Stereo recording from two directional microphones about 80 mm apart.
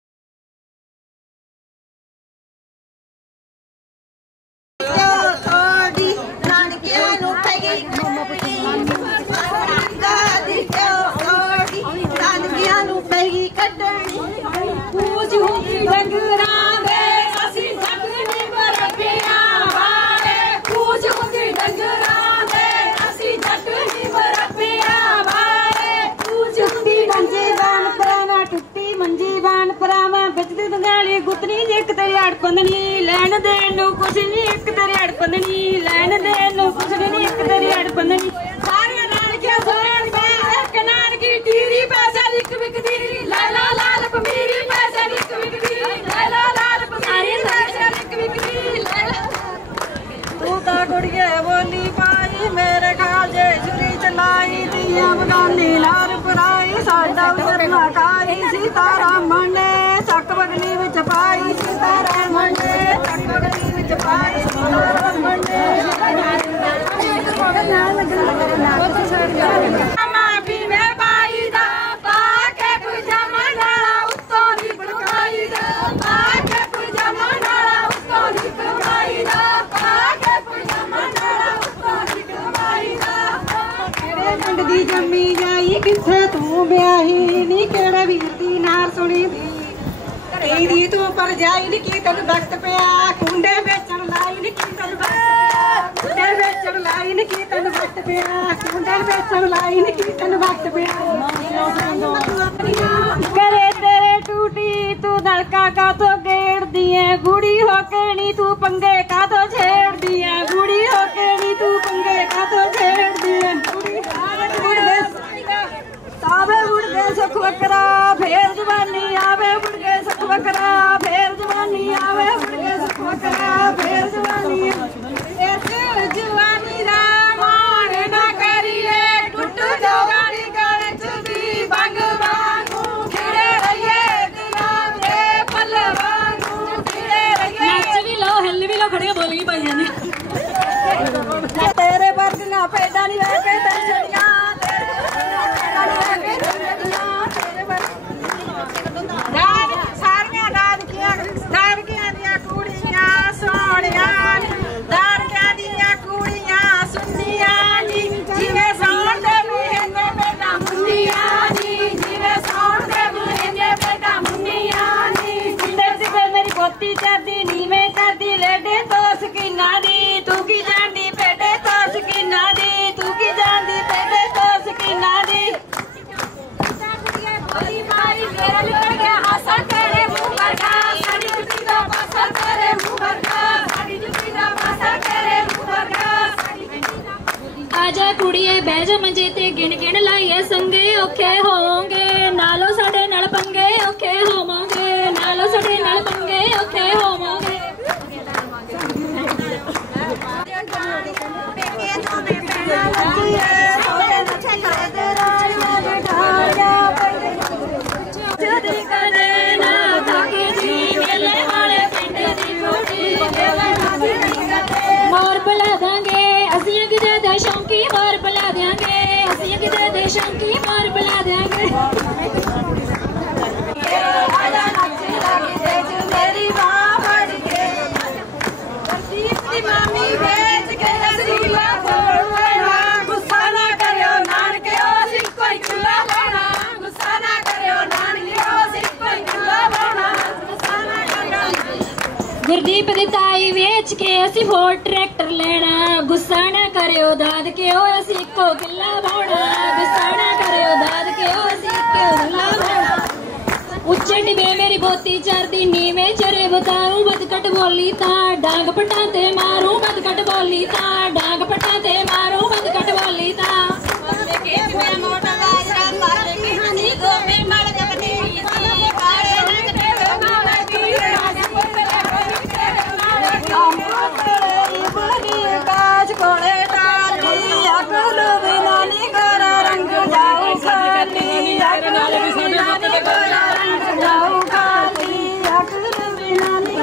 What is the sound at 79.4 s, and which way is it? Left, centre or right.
Choir, left.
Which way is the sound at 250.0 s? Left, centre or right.
Left.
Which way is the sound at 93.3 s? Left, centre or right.
Left.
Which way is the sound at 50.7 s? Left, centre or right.
Left.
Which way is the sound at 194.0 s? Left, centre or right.
Left.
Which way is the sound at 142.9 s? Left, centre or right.
Left.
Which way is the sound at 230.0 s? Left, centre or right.
Left.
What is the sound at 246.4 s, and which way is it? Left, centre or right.
Speech, left.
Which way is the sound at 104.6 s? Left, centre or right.
Left.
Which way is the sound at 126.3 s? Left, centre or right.
Left.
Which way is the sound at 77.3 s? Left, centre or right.
Left.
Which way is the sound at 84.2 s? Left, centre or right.
Left.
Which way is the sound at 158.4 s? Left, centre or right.
Centre.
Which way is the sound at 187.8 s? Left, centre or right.
Centre.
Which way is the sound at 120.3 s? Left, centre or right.
Centre.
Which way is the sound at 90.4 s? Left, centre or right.
Left.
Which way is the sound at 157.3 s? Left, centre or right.
Centre.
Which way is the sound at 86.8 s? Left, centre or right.
Left.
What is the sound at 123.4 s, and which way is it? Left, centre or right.
Singing, left.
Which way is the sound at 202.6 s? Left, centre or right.
Left.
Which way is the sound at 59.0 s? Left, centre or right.
Left.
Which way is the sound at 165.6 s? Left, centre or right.
Left.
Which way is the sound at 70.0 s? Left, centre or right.
Centre.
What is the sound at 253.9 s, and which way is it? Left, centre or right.
Speech, left.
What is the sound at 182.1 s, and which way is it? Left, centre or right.
Choir, centre.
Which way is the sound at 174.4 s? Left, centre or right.
Left.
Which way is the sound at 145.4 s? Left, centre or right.
Left.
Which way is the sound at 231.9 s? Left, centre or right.
Left.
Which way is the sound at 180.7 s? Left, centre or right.
Centre.